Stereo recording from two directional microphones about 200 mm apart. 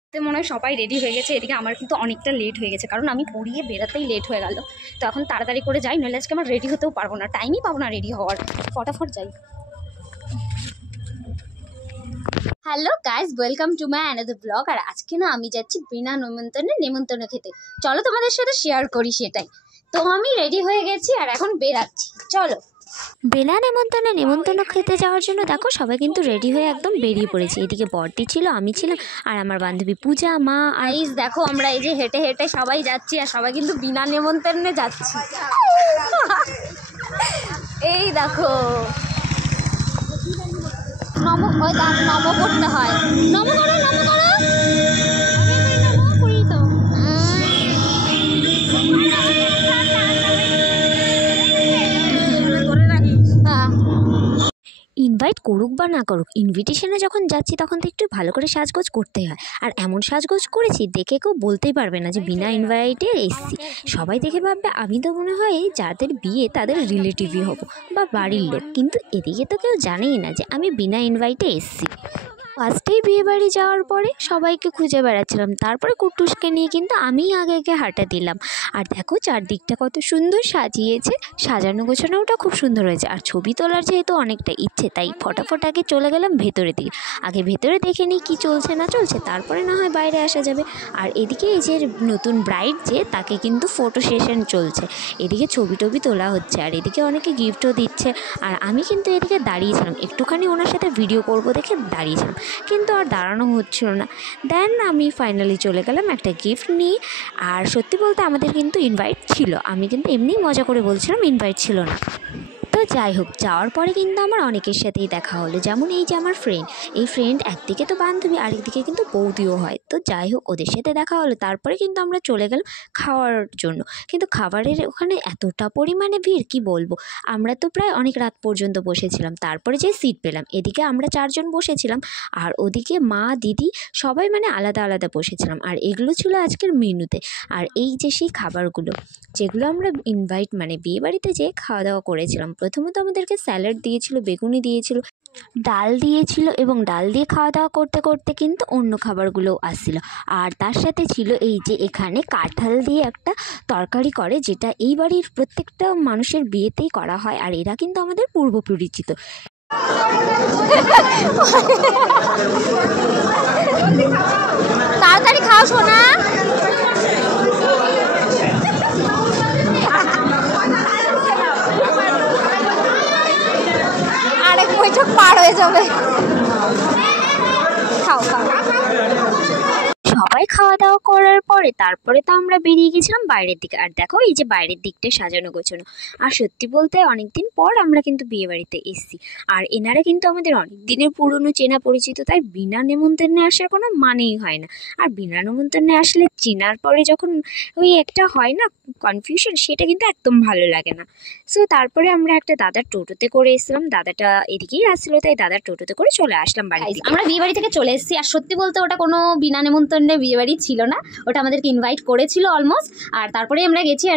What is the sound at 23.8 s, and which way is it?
Speech, 60° right (ahead or behind).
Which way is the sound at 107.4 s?
75° right (ahead or behind).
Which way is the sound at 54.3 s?
55° right (ahead or behind).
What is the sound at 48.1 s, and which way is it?
Music, 45° right (ahead or behind).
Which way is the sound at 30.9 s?
5° right (ahead or behind).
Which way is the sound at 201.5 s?
50° right (ahead or behind).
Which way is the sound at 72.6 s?
70° right (ahead or behind).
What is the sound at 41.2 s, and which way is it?
Speech, 5° right (ahead or behind).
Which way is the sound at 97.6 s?
60° right (ahead or behind).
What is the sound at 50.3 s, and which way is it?
Music, 50° right (ahead or behind).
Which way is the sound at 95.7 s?
55° right (ahead or behind).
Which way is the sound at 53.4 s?
15° right (ahead or behind).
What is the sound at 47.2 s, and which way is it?
Music, 15° right (ahead or behind).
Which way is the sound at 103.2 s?
75° right (ahead or behind).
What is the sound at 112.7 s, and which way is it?
A woman's voice, 60° right (ahead or behind).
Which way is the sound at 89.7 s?
45° right (ahead or behind).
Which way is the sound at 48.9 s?
25° right (ahead or behind).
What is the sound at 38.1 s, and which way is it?
A woman's voice, 10° right (ahead or behind).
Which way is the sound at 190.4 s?
45° right (ahead or behind).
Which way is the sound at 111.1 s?
85° right.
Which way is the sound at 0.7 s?
Centre (ahead or behind).